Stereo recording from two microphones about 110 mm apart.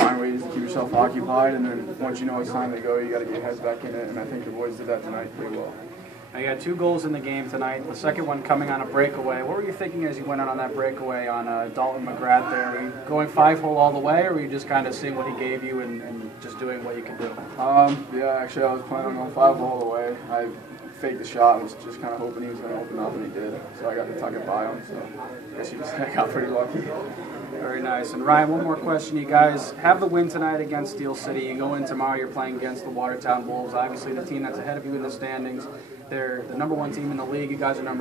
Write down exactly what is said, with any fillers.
find ways to keep yourself occupied, and then once you know it's time to go, you got to get your heads back in it, and I think the boys did that tonight pretty well. Now, you had two goals in the game tonight, the second one coming on a breakaway. What were you thinking as you went out on that breakaway on uh, Dalton McGrath there? Were you going five-hole all the way, or were you just kind of seeing what he gave you and, and just doing what you could do? Um, yeah, actually, I was planning on going five-hole all the way. I faked the shot and was just kind of hoping he was going to open up, and he did. So I got to tuck it by him, so I guess you just I got pretty lucky. Very nice. And Ryan, one more question. You guys have the win tonight against Steel City. You go in tomorrow, you're playing against the Watertown Wolves, obviously the team that's ahead of you in the standings. They're the number one team in the league. You guys are number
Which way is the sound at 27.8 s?
30° right (ahead or behind).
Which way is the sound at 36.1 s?
30° right (ahead or behind).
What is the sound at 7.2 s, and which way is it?
Speech, 25° right (ahead or behind).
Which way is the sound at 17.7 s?
30° right (ahead or behind).